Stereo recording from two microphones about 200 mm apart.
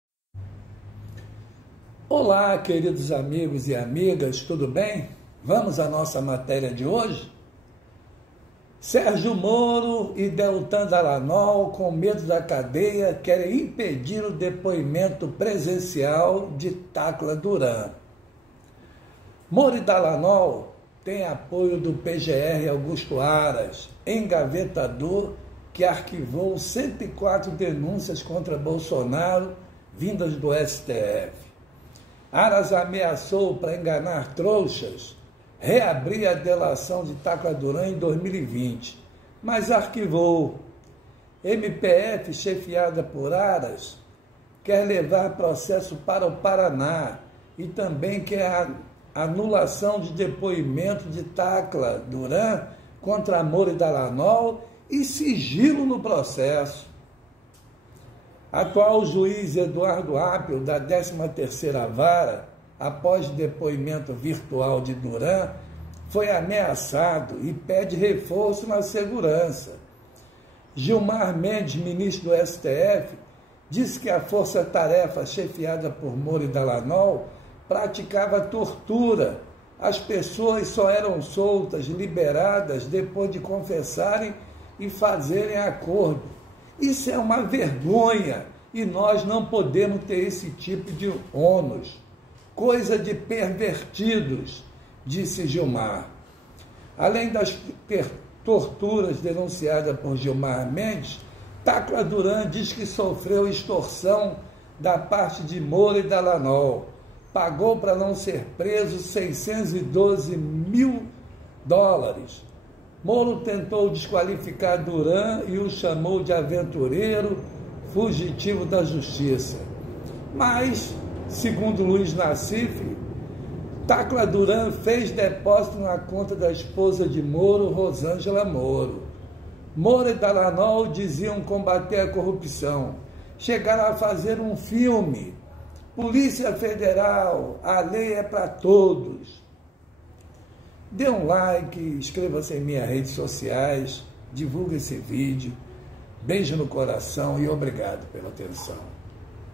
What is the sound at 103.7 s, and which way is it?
A man's voice, 30° left (ahead or behind).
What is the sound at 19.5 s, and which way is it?
Speech, 15° left (ahead or behind).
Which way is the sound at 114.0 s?
15° left (ahead or behind).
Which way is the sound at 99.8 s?
30° left (ahead or behind).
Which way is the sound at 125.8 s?
35° left (ahead or behind).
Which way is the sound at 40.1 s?
15° left (ahead or behind).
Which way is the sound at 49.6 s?
15° left (ahead or behind).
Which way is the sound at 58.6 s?
15° left (ahead or behind).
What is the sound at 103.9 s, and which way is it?
A man's voice, 15° left (ahead or behind).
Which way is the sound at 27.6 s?
15° left (ahead or behind).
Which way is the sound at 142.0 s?
15° left (ahead or behind).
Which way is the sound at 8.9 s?
15° left (ahead or behind).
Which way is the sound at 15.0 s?
35° left (ahead or behind).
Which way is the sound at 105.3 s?
15° left (ahead or behind).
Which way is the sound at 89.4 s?
15° left (ahead or behind).